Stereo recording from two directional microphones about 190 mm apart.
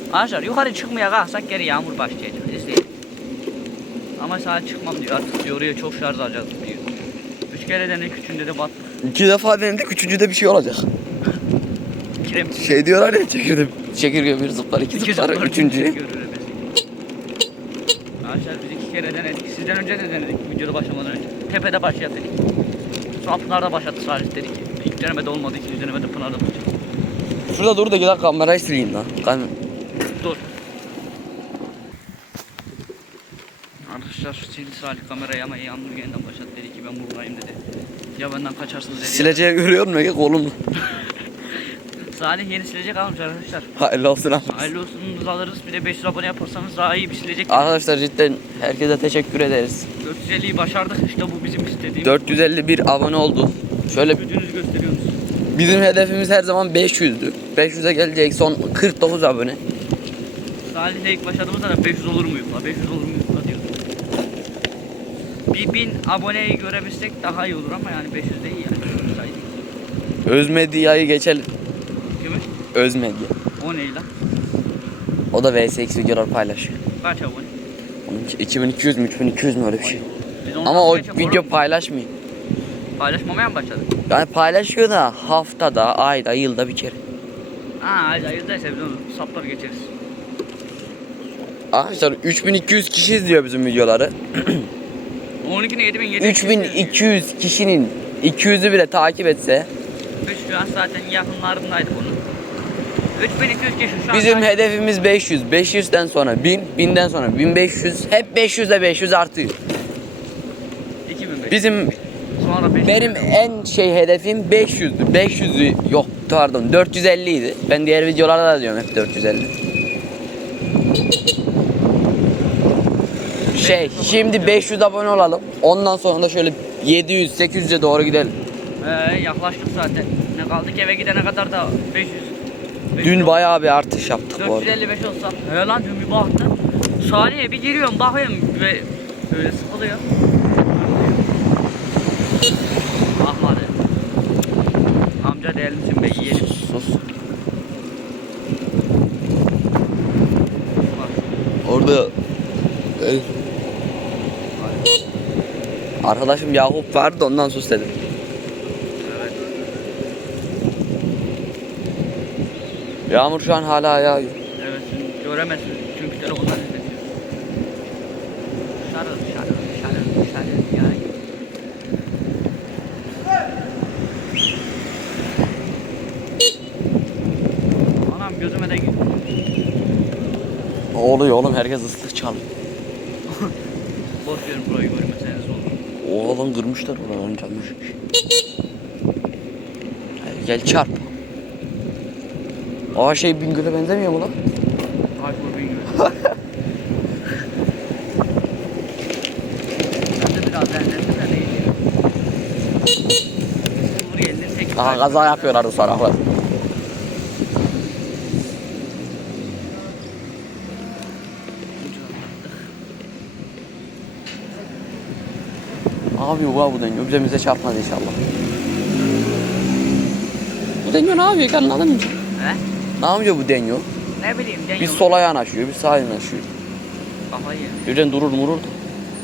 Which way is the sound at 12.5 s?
15° right (ahead or behind).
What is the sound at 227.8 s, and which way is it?
Speech, 10° right (ahead or behind).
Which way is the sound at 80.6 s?
25° right (ahead or behind).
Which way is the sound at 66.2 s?
10° left (ahead or behind).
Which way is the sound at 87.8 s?
15° left (ahead or behind).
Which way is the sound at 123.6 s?
5° right (ahead or behind).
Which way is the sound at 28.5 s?
15° right (ahead or behind).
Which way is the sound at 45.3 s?
5° left (ahead or behind).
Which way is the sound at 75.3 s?
15° right (ahead or behind).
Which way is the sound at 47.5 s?
15° right (ahead or behind).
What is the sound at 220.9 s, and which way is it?
Speech, 25° right (ahead or behind).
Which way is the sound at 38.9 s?
15° right (ahead or behind).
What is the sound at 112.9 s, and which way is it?
Speech, 25° right (ahead or behind).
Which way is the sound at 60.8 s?
15° left (ahead or behind).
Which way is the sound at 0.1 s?
Centre (ahead or behind).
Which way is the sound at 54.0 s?
5° left (ahead or behind).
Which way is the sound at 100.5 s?
15° left (ahead or behind).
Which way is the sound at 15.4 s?
15° right (ahead or behind).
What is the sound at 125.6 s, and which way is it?
Speech, 20° right (ahead or behind).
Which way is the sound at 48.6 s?
5° left (ahead or behind).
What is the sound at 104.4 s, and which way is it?
A man's voice, centre (ahead or behind).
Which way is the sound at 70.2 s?
10° right (ahead or behind).